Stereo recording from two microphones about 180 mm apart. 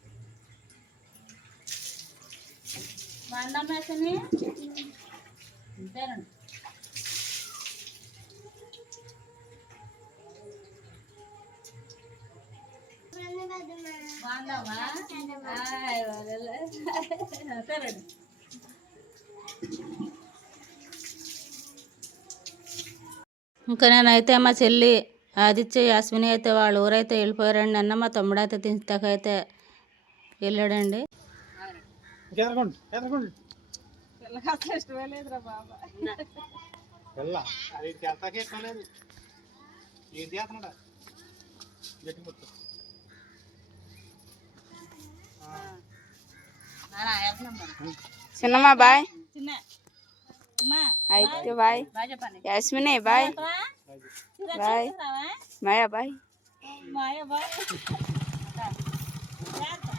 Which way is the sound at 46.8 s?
5° right (ahead or behind).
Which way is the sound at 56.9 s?
30° right (ahead or behind).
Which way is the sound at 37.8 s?
15° left (ahead or behind).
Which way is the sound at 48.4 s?
5° left (ahead or behind).